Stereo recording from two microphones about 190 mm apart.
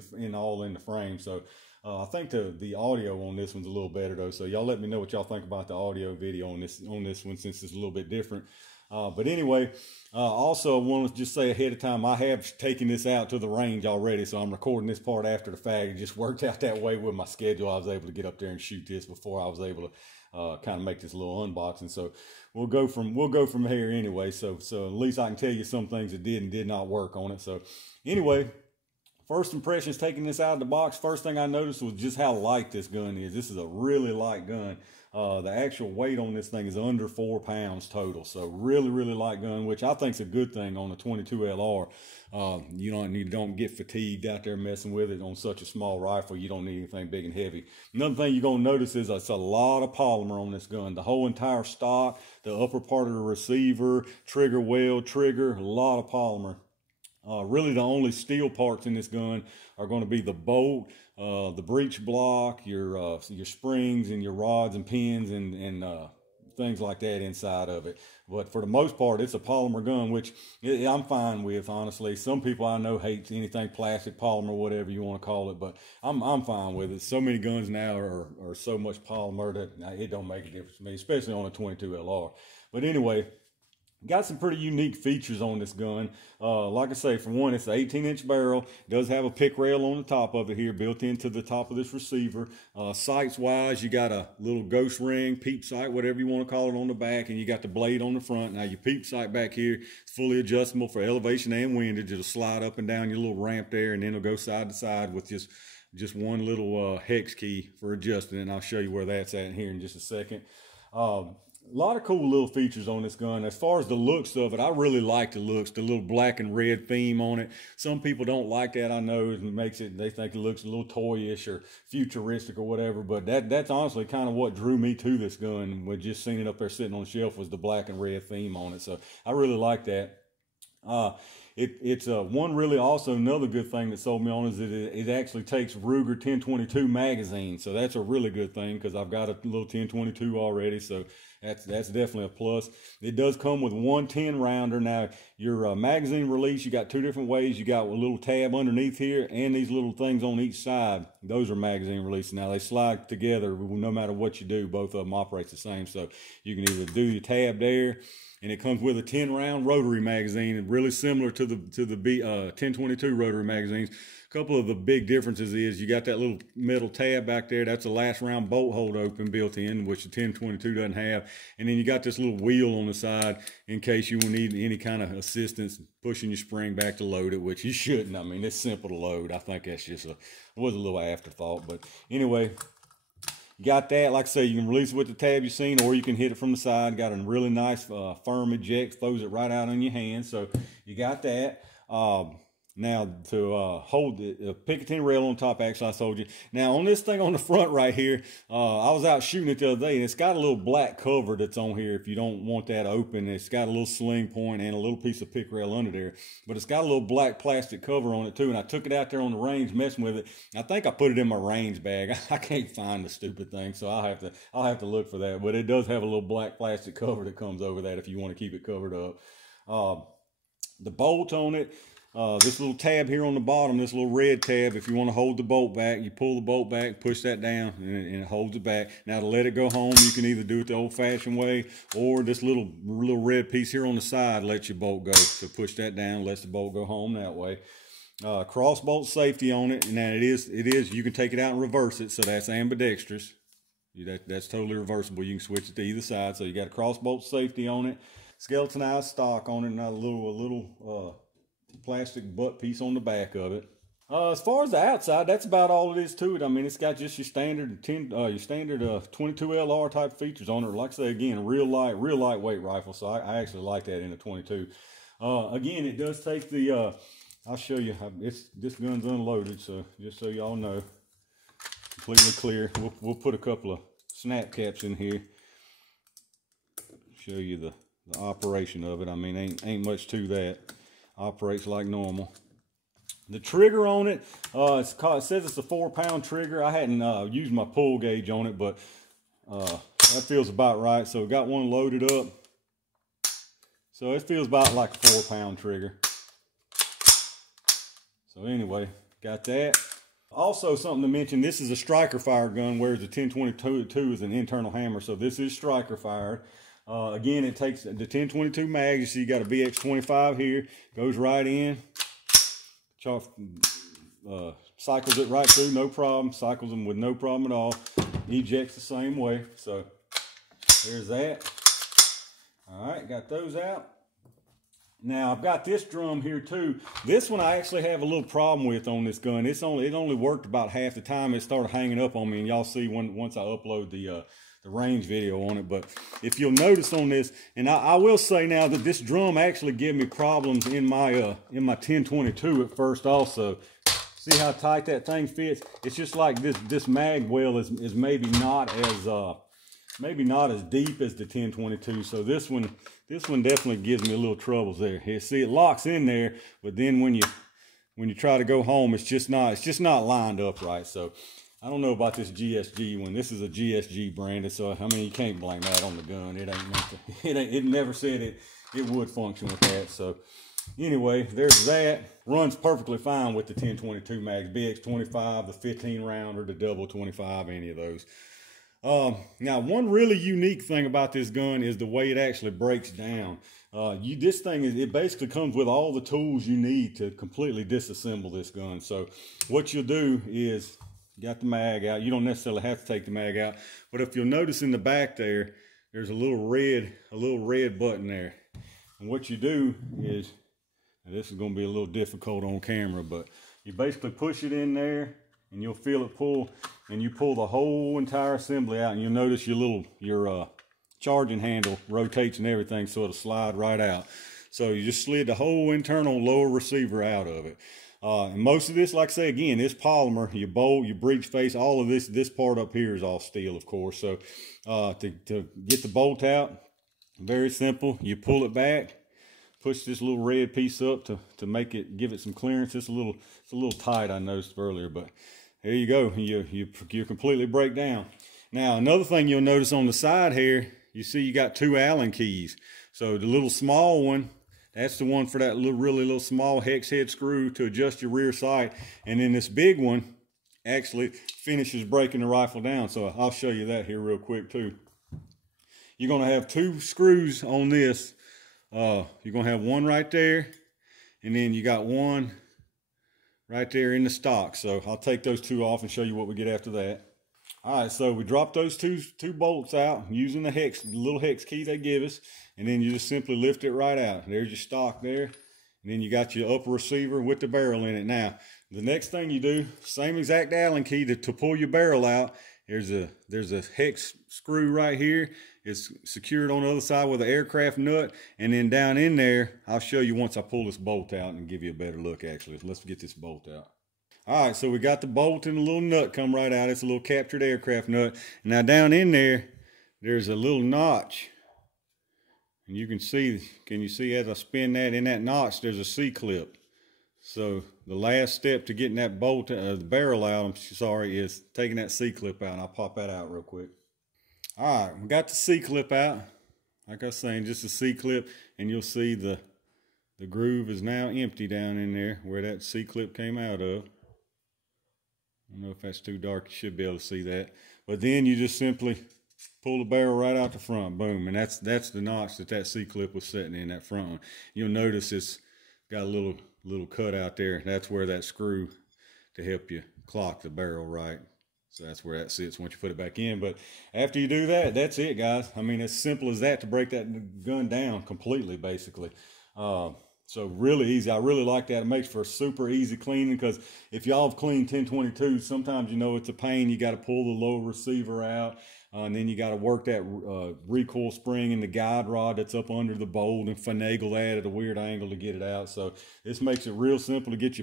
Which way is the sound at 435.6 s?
45° right (ahead or behind).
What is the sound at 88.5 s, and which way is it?
Speech, 45° right (ahead or behind).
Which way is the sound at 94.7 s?
50° right (ahead or behind).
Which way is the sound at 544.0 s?
50° right (ahead or behind).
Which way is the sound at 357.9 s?
45° right (ahead or behind).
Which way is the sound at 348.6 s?
Centre (ahead or behind).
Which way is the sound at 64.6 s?
50° right (ahead or behind).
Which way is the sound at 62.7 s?
35° right (ahead or behind).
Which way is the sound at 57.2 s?
45° right (ahead or behind).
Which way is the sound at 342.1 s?
30° right (ahead or behind).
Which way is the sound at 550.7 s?
50° right (ahead or behind).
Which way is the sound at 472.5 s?
50° right (ahead or behind).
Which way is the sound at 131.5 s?
35° right (ahead or behind).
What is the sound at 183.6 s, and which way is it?
A man's voice, 35° right (ahead or behind).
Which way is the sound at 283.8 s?
35° right (ahead or behind).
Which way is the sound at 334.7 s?
30° right (ahead or behind).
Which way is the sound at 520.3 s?
40° right (ahead or behind).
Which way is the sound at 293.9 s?
40° right (ahead or behind).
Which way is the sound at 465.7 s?
35° right (ahead or behind).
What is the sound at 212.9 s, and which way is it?
Speech, 50° right (ahead or behind).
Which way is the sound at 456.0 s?
50° right (ahead or behind).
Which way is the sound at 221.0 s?
45° right (ahead or behind).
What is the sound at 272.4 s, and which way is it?
Speech, 40° right (ahead or behind).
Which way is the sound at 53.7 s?
30° right (ahead or behind).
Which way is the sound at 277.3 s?
35° right (ahead or behind).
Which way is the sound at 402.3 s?
40° right (ahead or behind).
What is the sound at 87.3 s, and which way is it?
Speech, 20° right (ahead or behind).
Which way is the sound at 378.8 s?
50° right (ahead or behind).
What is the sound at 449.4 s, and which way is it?
Speech, 50° right (ahead or behind).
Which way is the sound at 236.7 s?
40° right (ahead or behind).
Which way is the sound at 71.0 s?
30° right (ahead or behind).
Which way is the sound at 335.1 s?
50° right (ahead or behind).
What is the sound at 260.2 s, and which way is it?
Speech, 40° right (ahead or behind).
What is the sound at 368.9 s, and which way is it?
Speech, 30° right (ahead or behind).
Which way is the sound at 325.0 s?
35° right (ahead or behind).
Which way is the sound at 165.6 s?
55° right (ahead or behind).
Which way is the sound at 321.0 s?
30° right (ahead or behind).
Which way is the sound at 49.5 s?
55° right (ahead or behind).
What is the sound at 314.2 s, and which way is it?
Speech, 40° right (ahead or behind).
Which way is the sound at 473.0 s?
50° right (ahead or behind).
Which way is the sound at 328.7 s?
40° right (ahead or behind).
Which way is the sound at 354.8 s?
40° right (ahead or behind).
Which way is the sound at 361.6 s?
45° right (ahead or behind).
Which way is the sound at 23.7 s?
40° right (ahead or behind).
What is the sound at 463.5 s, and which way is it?
Speech, 55° right (ahead or behind).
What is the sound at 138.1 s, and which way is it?
Speech, 50° right (ahead or behind).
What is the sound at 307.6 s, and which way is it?
Speech, 30° right (ahead or behind).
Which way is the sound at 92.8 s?
45° right (ahead or behind).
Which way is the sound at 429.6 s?
30° right (ahead or behind).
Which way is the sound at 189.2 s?
35° right (ahead or behind).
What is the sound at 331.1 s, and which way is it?
A man's voice, 45° right (ahead or behind).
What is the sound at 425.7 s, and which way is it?
Speech, 40° right (ahead or behind).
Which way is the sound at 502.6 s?
35° right (ahead or behind).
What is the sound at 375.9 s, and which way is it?
Speech, 45° right (ahead or behind).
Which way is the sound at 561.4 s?
45° right (ahead or behind).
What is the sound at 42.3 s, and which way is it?
Speech, 50° right (ahead or behind).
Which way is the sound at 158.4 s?
50° right (ahead or behind).